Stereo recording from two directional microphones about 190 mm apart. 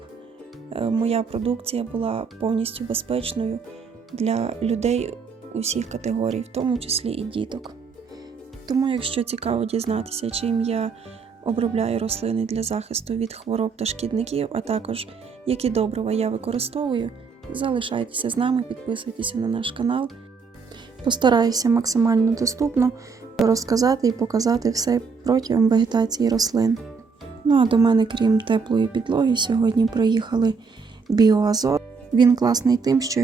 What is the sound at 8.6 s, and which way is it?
Speech, 20° right (ahead or behind).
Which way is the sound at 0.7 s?
25° right (ahead or behind).